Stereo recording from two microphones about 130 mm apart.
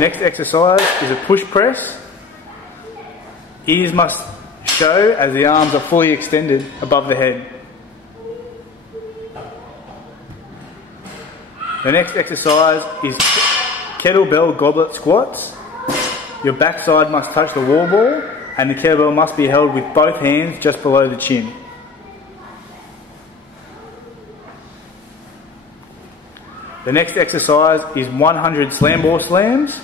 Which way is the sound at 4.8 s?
35° left (ahead or behind).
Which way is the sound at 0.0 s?
15° left (ahead or behind).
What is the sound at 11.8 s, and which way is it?
Speech, 15° left (ahead or behind).